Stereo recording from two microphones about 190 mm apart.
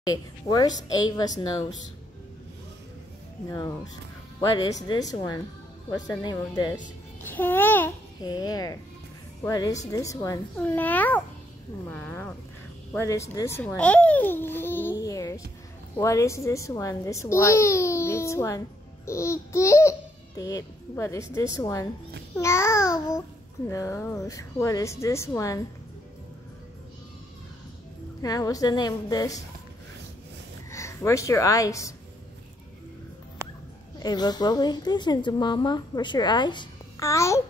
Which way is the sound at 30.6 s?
15° left (ahead or behind).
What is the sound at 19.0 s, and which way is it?
A woman's voice, 15° left (ahead or behind).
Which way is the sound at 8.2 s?
20° left (ahead or behind).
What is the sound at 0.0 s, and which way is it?
A woman's voice, 20° left (ahead or behind).